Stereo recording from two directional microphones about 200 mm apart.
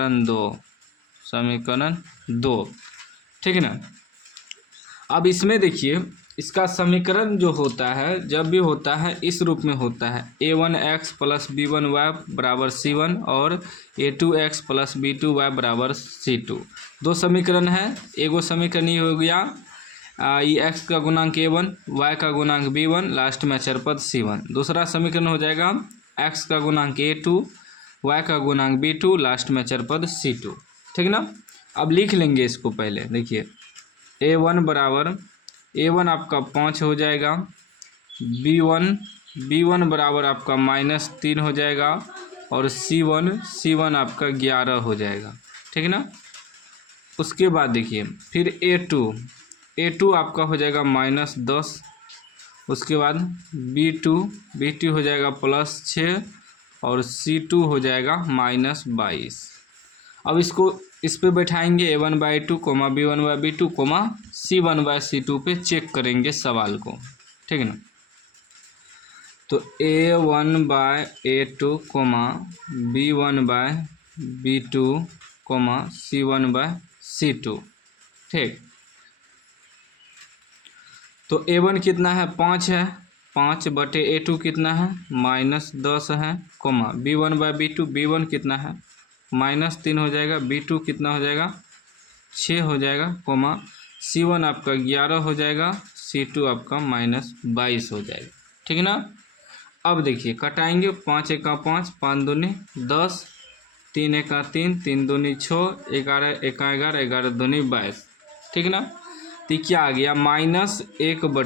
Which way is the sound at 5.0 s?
45° left (ahead or behind).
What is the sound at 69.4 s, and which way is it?
Speech, 50° left (ahead or behind).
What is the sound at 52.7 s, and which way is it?
Speech, 45° left (ahead or behind).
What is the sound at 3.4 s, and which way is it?
Speech, 35° left (ahead or behind).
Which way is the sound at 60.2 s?
30° left (ahead or behind).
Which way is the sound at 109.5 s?
40° left (ahead or behind).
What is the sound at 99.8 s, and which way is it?
Speech, 40° left (ahead or behind).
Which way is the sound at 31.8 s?
40° left (ahead or behind).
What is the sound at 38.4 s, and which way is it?
Speech, 50° left (ahead or behind).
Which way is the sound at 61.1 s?
40° left (ahead or behind).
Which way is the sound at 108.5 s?
25° left (ahead or behind).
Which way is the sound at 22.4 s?
45° left (ahead or behind).